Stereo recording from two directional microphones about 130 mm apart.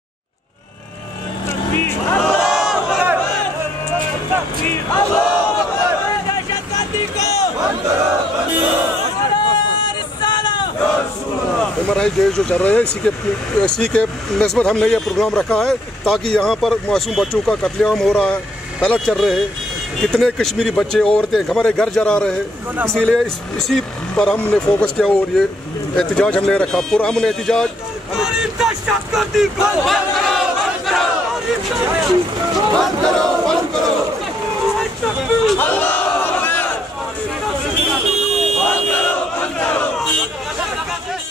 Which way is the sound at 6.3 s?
25° left (ahead or behind).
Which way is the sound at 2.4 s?
5° right (ahead or behind).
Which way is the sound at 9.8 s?
35° left (ahead or behind).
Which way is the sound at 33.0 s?
5° left (ahead or behind).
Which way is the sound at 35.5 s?
15° left (ahead or behind).